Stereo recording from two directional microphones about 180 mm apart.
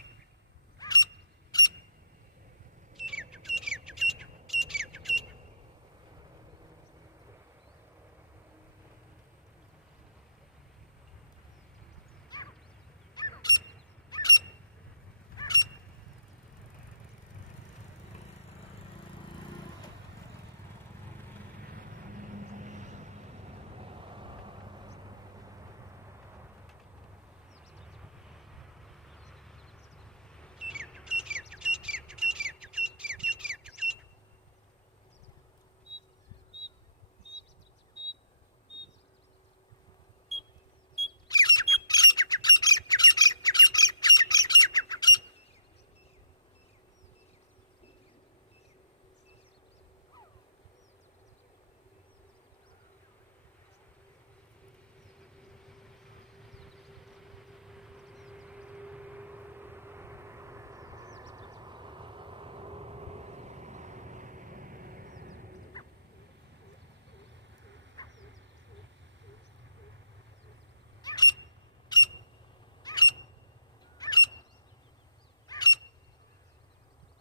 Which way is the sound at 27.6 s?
5° right (ahead or behind).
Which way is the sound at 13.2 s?
25° left (ahead or behind).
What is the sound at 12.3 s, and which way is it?
Horse, 25° left (ahead or behind).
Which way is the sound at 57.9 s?
Centre (ahead or behind).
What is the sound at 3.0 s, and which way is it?
Squawk, 5° right (ahead or behind).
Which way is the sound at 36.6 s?
35° right (ahead or behind).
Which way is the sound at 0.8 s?
20° left (ahead or behind).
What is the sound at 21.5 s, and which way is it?
Vehicle, 50° right (ahead or behind).